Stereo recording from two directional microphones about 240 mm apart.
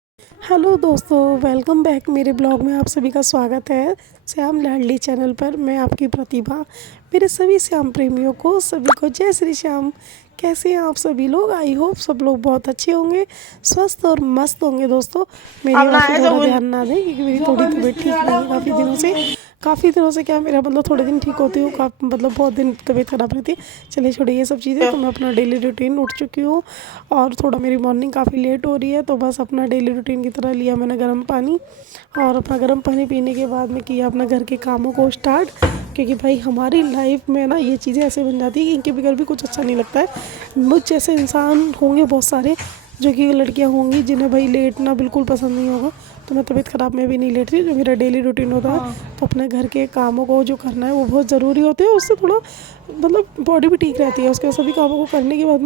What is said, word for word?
Hello दोस्तों, welcome back. मेरे blog में आप सभी का स्वागत है। श्याम लाडली चैनल पर मैं आपकी प्रतिभा। मेरे सभी श्याम प्रेमियों को सभी को जय श्री श्याम। कैसे हैं आप सभी लोग? आई होप सब लोग बहुत अच्छे होंगे, स्वस्थ और मस्त होंगे। दोस्तों मेरी बात पे थोड़ा ध्यान ना दें क्योंकि मेरी थोड़ी तबीयत ठीक नहीं है काफ़ी दिनों से काफ़ी दिनों से क्या मेरा मतलब थोड़े दिन ठीक होती हूँ, काफ़ी मतलब बहुत दिन तबीयत ख़राब रहती है। चलिए छोड़िए ये सब चीज़ें। तो मैं अपना डेली रूटीन उठ चुकी हूँ और थोड़ा मेरी मॉर्निंग काफ़ी लेट हो रही है। तो बस अपना डेली रूटीन की तरह लिया मैंने गर्म पानी और अपना गर्म पानी पीने के बाद में किया अपना घर के कामों को स्टार्ट। क्योंकि भाई हमारी लाइफ में ना ये चीज़ें ऐसे बन जाती है कि इनके बगैर भी कुछ अच्छा नहीं लगता है। मुझ जैसे इंसान होंगे बहुत सारे, जो कि लड़कियां होंगी जिन्हें भाई लेटना बिल्कुल पसंद नहीं होगा। तो मैं तबीयत ख़राब में भी नहीं लेटती, जो मेरा डेली रूटीन होता है। तो अपने घर के कामों को जो करना है वो बहुत ज़रूरी होते हैं, उससे थोड़ा मतलब बॉडी भी ठीक रहती है। उसके सभी कामों को करने के बाद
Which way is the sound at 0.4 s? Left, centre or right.
Right.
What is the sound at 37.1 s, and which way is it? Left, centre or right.
Speech, right.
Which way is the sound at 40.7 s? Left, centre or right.
Right.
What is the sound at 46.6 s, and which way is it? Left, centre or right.
Speech, right.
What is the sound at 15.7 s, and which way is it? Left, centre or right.
A man's voice, centre.